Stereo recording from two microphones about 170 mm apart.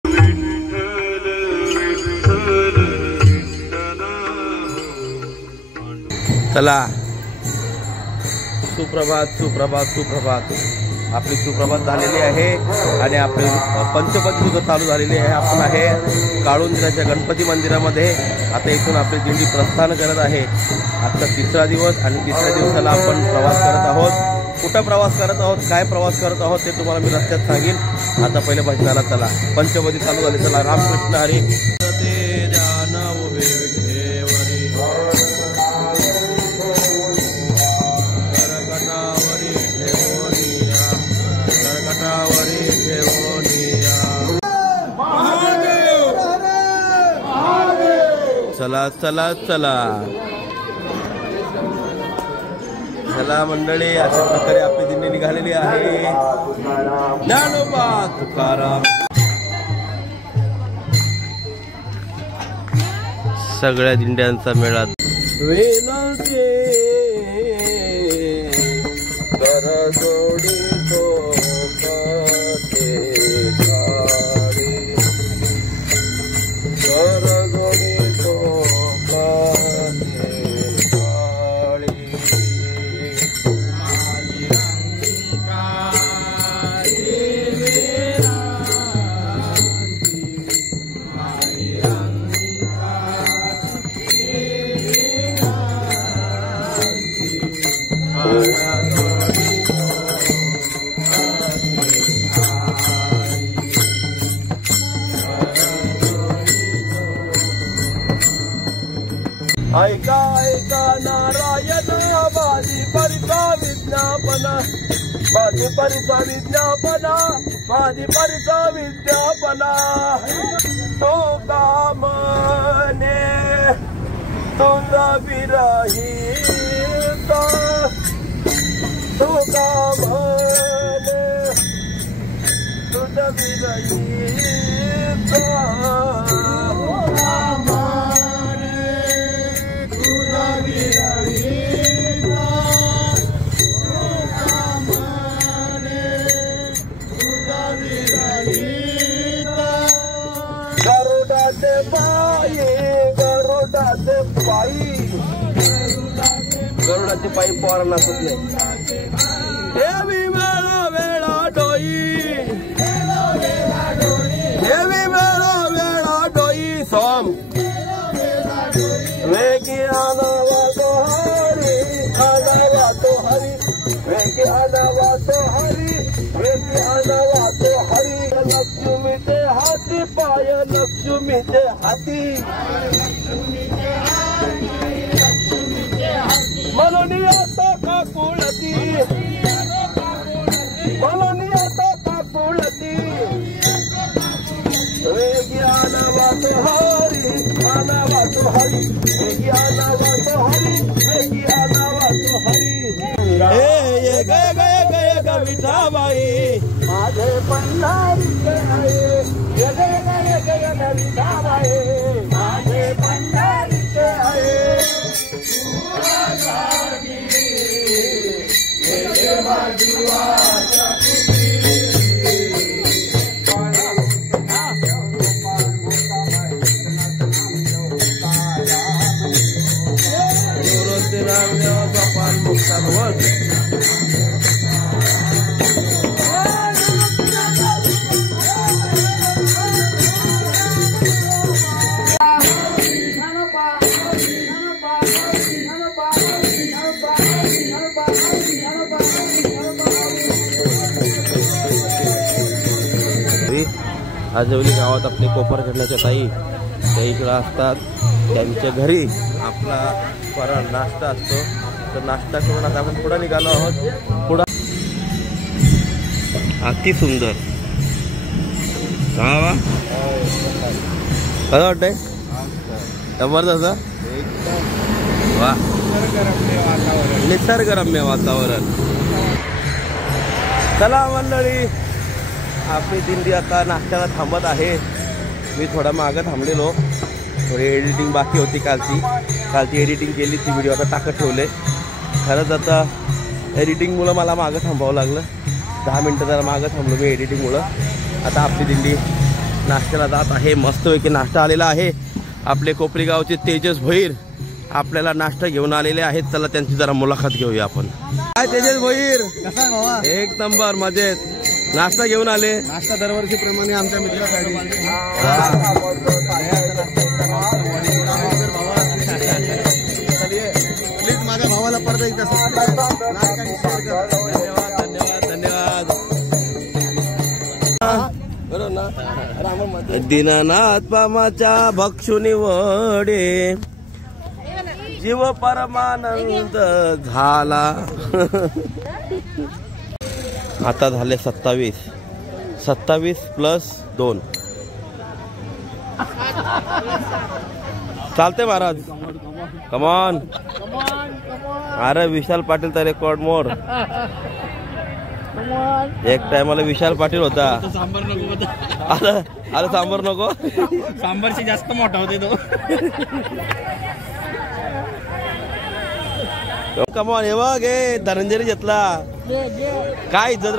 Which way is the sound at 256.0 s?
35° right (ahead or behind).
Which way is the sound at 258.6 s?
20° right (ahead or behind).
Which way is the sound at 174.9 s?
60° right (ahead or behind).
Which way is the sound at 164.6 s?
20° left (ahead or behind).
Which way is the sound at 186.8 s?
40° right (ahead or behind).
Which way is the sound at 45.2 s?
90° left.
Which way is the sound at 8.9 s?
20° left (ahead or behind).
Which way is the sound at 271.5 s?
15° right (ahead or behind).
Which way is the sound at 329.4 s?
45° left (ahead or behind).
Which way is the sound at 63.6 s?
Centre (ahead or behind).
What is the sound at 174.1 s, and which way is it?
Jingle bell, 50° right (ahead or behind).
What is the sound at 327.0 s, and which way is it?
Jingle bell, 30° right (ahead or behind).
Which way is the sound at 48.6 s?
5° left (ahead or behind).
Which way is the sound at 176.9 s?
45° right (ahead or behind).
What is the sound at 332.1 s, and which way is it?
Speech, 5° left (ahead or behind).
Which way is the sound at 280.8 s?
10° left (ahead or behind).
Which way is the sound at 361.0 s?
90° left.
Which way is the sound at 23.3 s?
20° left (ahead or behind).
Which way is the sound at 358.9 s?
5° left (ahead or behind).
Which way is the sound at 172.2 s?
45° right (ahead or behind).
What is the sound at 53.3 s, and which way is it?
A man's voice, 20° left (ahead or behind).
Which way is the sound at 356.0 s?
10° left (ahead or behind).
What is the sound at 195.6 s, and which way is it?
Clip-clop, 55° right (ahead or behind).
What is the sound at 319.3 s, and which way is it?
Music, centre (ahead or behind).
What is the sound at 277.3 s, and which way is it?
Speech, 15° left (ahead or behind).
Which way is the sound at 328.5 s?
35° left (ahead or behind).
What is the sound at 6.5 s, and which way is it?
Speech, centre (ahead or behind).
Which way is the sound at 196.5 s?
50° right (ahead or behind).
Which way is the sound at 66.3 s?
20° right (ahead or behind).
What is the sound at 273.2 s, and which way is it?
Speech, 20° right (ahead or behind).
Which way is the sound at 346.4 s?
20° right (ahead or behind).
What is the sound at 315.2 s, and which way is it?
A man's voice, 10° left (ahead or behind).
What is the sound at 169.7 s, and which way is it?
Music, 10° right (ahead or behind).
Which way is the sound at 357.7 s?
65° left (ahead or behind).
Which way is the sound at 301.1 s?
20° left (ahead or behind).